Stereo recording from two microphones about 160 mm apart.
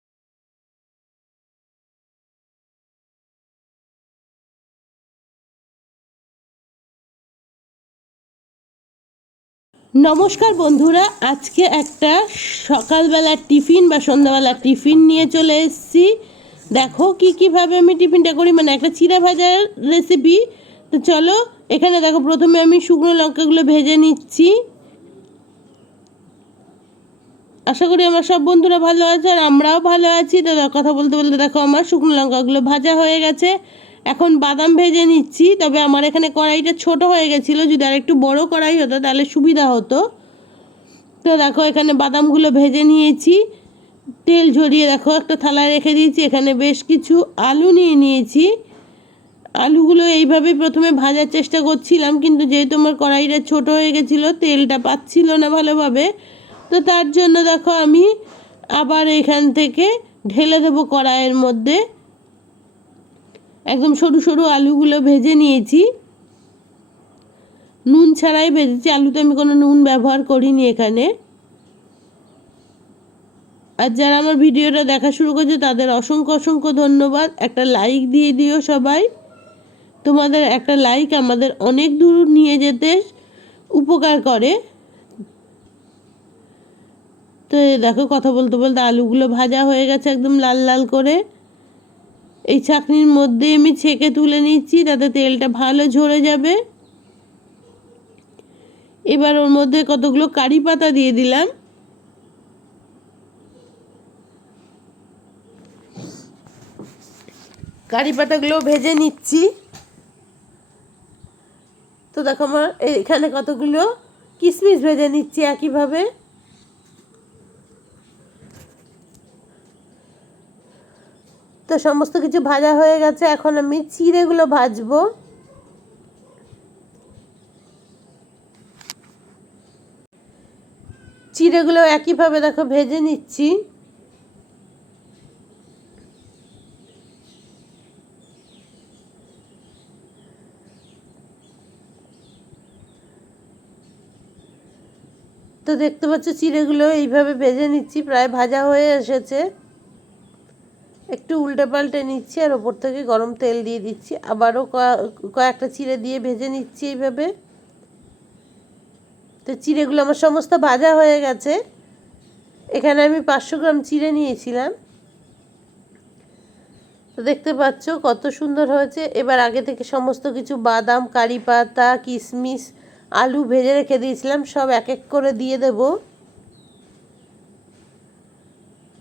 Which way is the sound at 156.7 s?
Centre (ahead or behind).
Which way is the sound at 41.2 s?
40° left (ahead or behind).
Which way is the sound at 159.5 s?
Centre (ahead or behind).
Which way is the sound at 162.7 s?
Centre (ahead or behind).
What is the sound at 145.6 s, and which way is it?
A woman's voice, centre (ahead or behind).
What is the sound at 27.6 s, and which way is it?
Speech, 40° left (ahead or behind).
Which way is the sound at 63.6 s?
40° left (ahead or behind).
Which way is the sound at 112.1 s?
15° left (ahead or behind).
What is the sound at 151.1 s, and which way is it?
A woman's voice, centre (ahead or behind).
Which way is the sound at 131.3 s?
Centre (ahead or behind).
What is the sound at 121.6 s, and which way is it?
A woman's voice, 15° left (ahead or behind).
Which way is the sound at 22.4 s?
35° left (ahead or behind).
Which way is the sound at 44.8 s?
40° left (ahead or behind).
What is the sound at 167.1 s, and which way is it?
A woman's voice, centre (ahead or behind).